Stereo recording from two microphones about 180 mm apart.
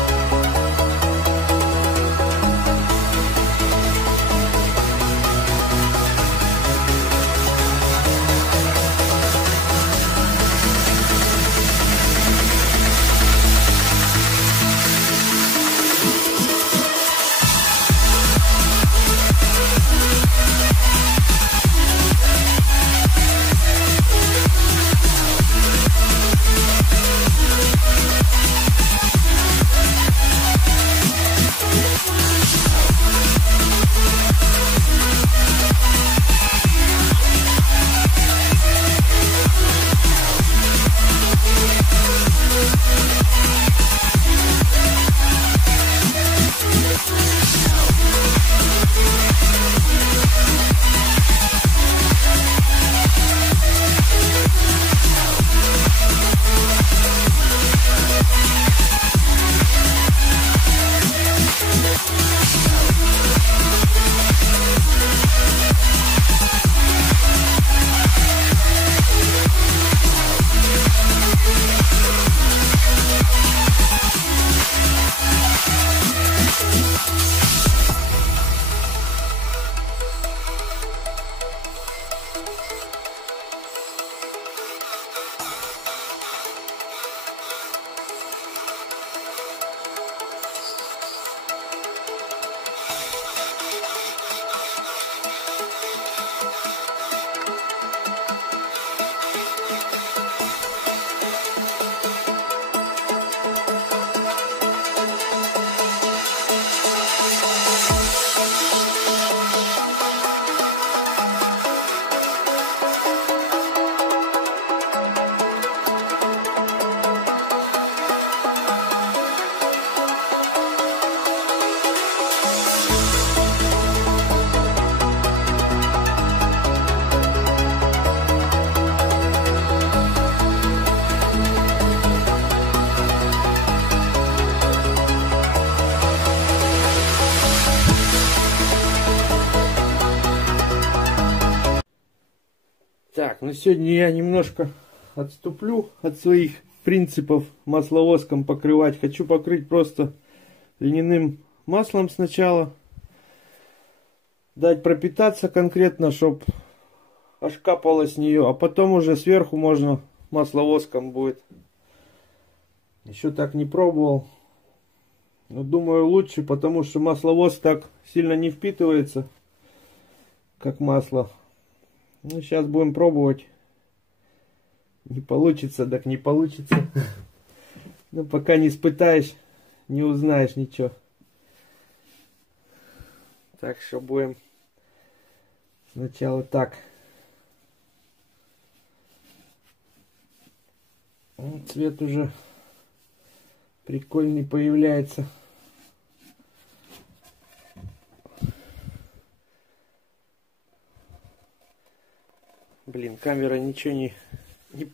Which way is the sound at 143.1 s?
35° left (ahead or behind).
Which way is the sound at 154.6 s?
40° left (ahead or behind).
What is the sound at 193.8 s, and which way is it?
Speech, 30° left (ahead or behind).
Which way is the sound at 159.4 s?
40° left (ahead or behind).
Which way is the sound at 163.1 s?
30° left (ahead or behind).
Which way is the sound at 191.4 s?
30° left (ahead or behind).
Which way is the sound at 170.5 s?
40° left (ahead or behind).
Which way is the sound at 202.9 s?
45° left (ahead or behind).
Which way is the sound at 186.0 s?
35° left (ahead or behind).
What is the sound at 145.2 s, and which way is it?
Speech, 35° left (ahead or behind).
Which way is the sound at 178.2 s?
35° left (ahead or behind).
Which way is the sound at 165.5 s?
30° left (ahead or behind).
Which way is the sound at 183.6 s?
45° left (ahead or behind).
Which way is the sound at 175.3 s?
40° left (ahead or behind).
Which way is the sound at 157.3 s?
40° left (ahead or behind).